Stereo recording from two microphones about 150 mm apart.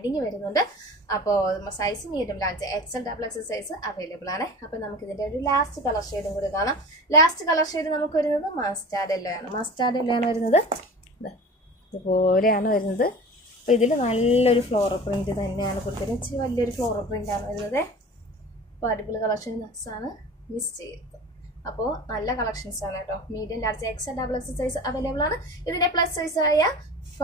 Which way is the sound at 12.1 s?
70° left (ahead or behind).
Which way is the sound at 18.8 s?
25° left (ahead or behind).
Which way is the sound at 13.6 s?
55° left (ahead or behind).